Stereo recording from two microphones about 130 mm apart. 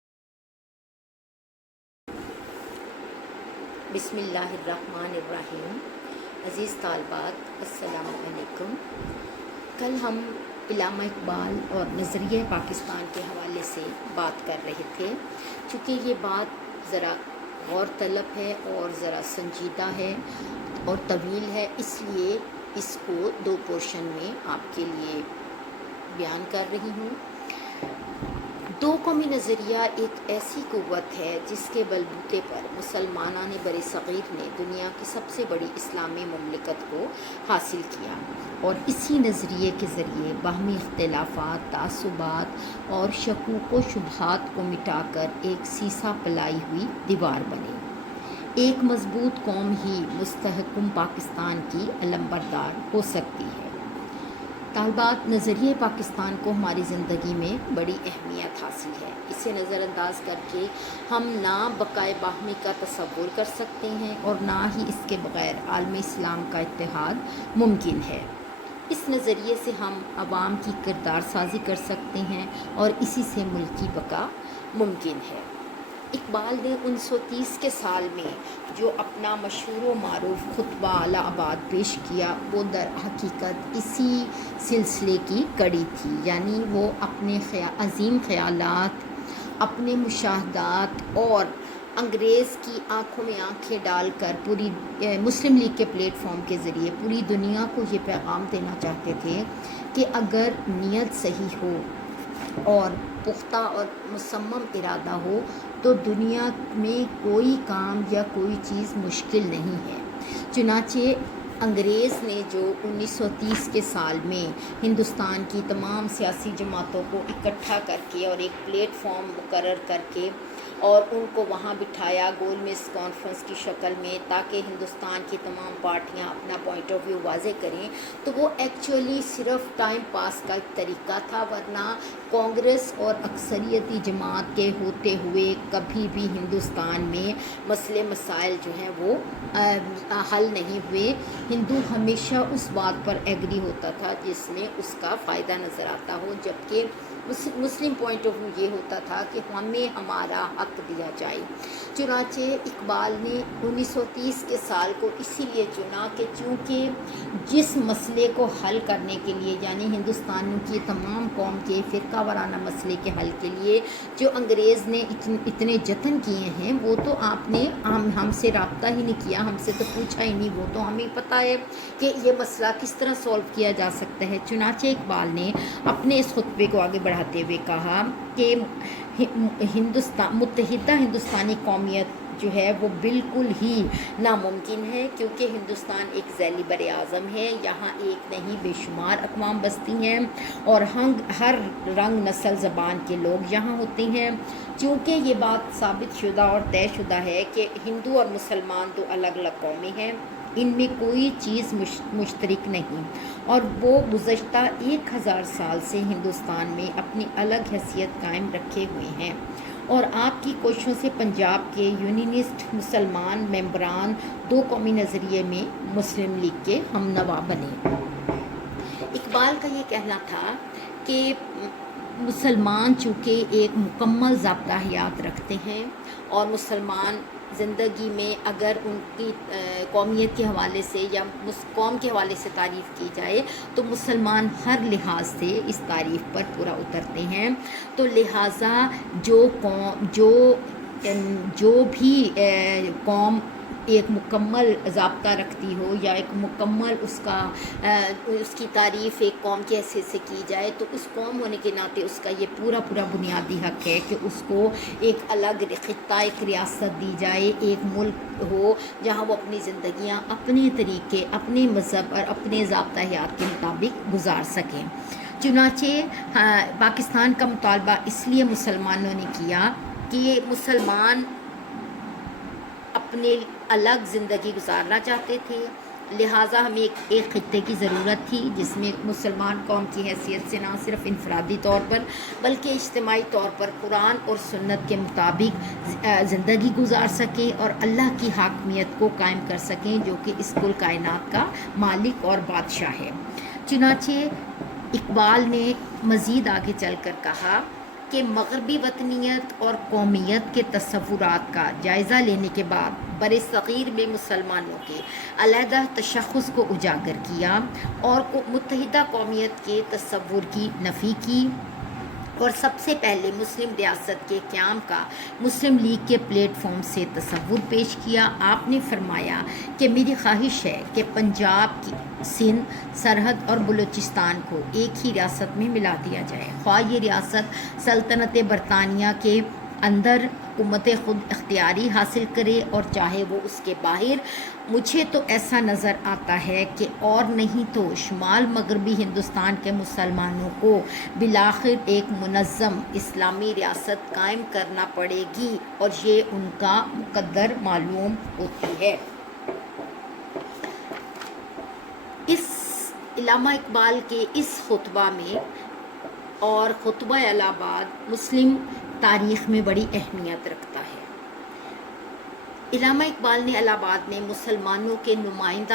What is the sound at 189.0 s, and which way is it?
A woman's voice, 50° left (ahead or behind).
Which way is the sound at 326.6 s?
65° left (ahead or behind).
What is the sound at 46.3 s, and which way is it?
A woman's voice, 40° left (ahead or behind).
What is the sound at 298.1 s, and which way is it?
Speech, 80° left.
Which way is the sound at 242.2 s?
55° left (ahead or behind).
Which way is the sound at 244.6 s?
65° left (ahead or behind).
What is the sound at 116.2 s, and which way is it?
A woman's voice, 40° left (ahead or behind).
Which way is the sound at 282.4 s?
55° left (ahead or behind).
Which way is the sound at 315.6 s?
70° left (ahead or behind).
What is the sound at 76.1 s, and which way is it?
A woman's voice, 35° left (ahead or behind).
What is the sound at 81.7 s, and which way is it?
Speech, 35° left (ahead or behind).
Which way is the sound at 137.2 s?
40° left (ahead or behind).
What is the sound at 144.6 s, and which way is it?
A woman's voice, 40° left (ahead or behind).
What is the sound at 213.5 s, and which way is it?
A woman's voice, 55° left (ahead or behind).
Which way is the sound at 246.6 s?
55° left (ahead or behind).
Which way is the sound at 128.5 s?
30° left (ahead or behind).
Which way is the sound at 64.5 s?
35° left (ahead or behind).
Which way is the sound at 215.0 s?
45° left (ahead or behind).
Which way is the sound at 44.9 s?
35° left (ahead or behind).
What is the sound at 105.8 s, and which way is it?
A woman's voice, 25° left (ahead or behind).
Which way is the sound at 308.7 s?
70° left (ahead or behind).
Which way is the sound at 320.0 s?
90° left.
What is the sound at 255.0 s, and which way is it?
A woman's voice, 40° left (ahead or behind).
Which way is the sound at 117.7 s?
55° left (ahead or behind).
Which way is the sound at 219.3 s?
50° left (ahead or behind).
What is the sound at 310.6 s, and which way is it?
Speech, 90° left.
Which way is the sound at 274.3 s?
70° left (ahead or behind).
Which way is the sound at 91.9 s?
40° left (ahead or behind).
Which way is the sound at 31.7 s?
35° left (ahead or behind).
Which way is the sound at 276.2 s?
65° left (ahead or behind).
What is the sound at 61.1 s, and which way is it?
A woman's voice, 40° left (ahead or behind).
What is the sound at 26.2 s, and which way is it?
A woman's voice, 40° left (ahead or behind).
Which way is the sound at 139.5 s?
30° left (ahead or behind).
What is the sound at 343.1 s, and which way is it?
A woman's voice, 60° left (ahead or behind).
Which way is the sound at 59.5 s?
35° left (ahead or behind).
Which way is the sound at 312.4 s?
65° left (ahead or behind).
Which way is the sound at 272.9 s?
65° left (ahead or behind).